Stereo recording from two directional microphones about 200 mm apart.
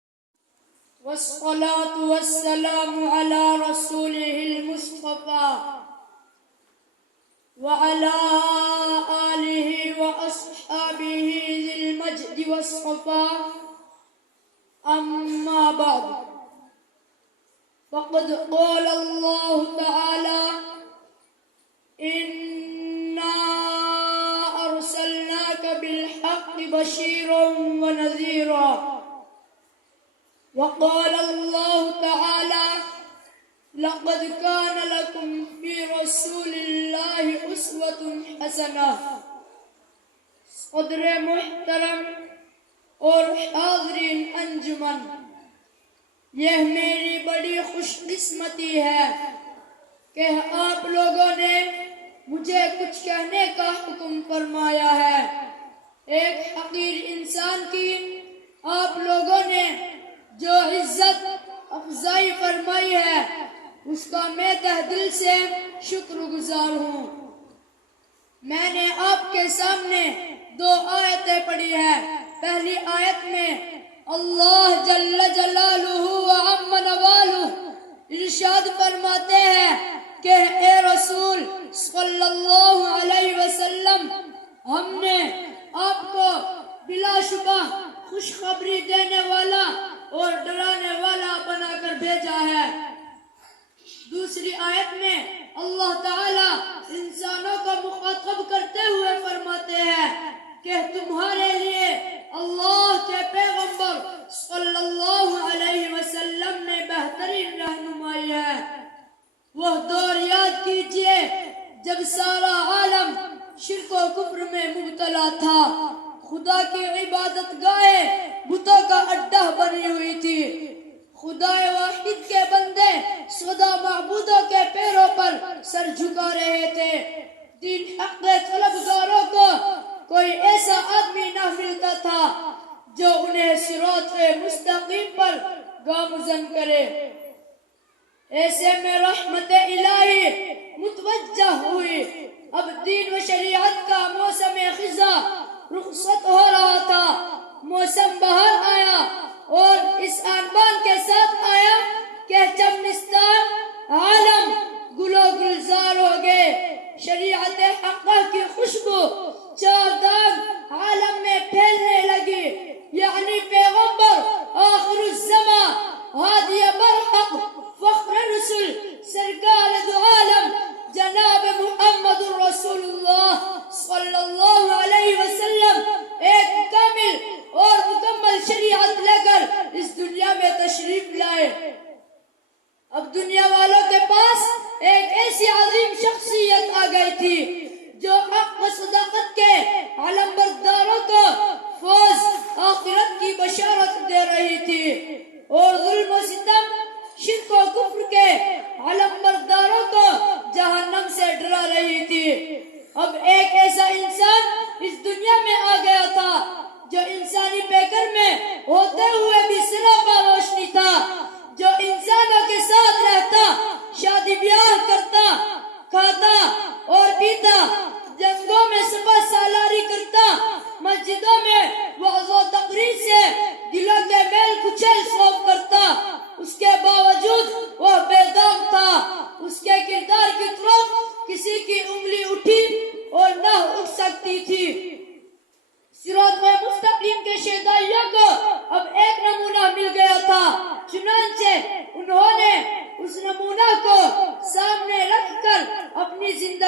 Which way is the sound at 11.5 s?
35° right (ahead or behind).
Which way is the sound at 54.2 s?
30° right (ahead or behind).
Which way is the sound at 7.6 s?
35° right (ahead or behind).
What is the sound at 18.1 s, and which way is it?
Speech, 30° right (ahead or behind).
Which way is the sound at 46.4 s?
35° right (ahead or behind).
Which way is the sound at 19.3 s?
35° right (ahead or behind).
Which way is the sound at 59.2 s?
25° right (ahead or behind).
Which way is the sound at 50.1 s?
35° right (ahead or behind).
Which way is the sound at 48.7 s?
35° right (ahead or behind).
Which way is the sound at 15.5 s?
35° right (ahead or behind).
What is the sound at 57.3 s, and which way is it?
Music, 30° right (ahead or behind).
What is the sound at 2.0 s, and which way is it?
Speech, 35° right (ahead or behind).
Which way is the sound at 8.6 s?
40° right (ahead or behind).